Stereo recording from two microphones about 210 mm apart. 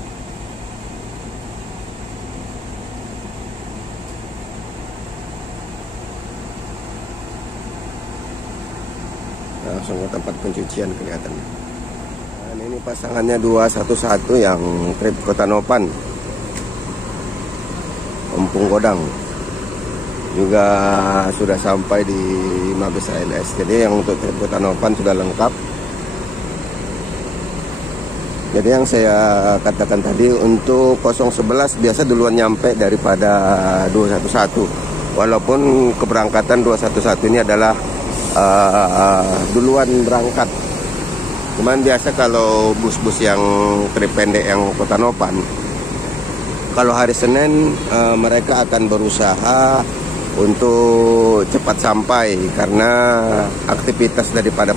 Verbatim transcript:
Langsung ke tempat pencucian kelihatannya. Dan ini pasangannya dua satu satu yang trip Kota Nopan, Kampung Godang, juga sudah sampai di Mabes A L S. Jadi yang untuk trip Kota Nopan sudah lengkap. Jadi yang saya katakan tadi, untuk nol sebelas biasa duluan nyampe daripada dua satu satu. Walaupun keberangkatan dua satu satu ini adalah uh, duluan berangkat. Cuman biasa kalau bus-bus yang trip pendek yang Kota Nopan, kalau hari Senin uh, mereka akan berusaha untuk cepat sampai karena aktivitas daripada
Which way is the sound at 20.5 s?
Centre (ahead or behind).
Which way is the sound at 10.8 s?
5° right (ahead or behind).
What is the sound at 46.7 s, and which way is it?
Speech, 5° right (ahead or behind).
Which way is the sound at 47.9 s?
25° right (ahead or behind).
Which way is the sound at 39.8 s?
15° left (ahead or behind).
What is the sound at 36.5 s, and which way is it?
Speech, centre (ahead or behind).